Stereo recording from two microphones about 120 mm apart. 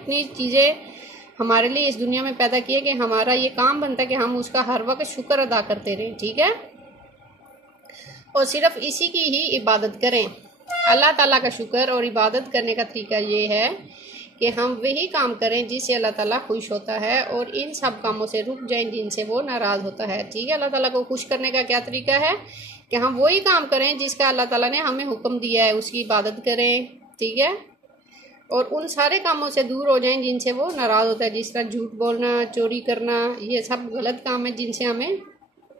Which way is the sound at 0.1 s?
25° right (ahead or behind).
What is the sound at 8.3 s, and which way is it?
A woman's voice, 20° right (ahead or behind).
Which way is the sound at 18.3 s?
20° right (ahead or behind).